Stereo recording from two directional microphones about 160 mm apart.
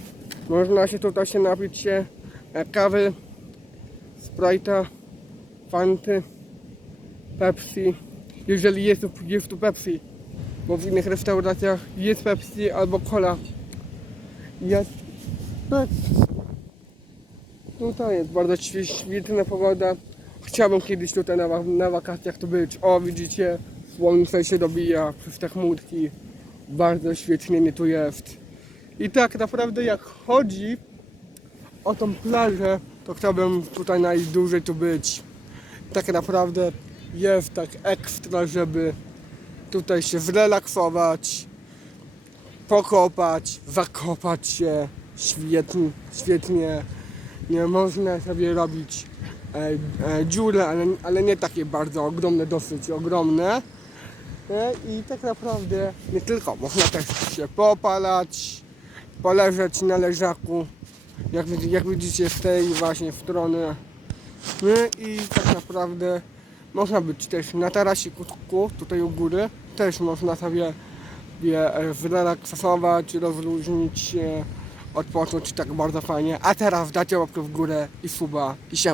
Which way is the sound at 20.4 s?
Centre (ahead or behind).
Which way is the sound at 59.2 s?
10° left (ahead or behind).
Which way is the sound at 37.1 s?
10° left (ahead or behind).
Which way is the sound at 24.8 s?
Centre (ahead or behind).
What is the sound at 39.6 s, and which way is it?
Speech, 10° left (ahead or behind).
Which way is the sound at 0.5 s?
10° left (ahead or behind).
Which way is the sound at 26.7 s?
5° right (ahead or behind).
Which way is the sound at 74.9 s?
5° right (ahead or behind).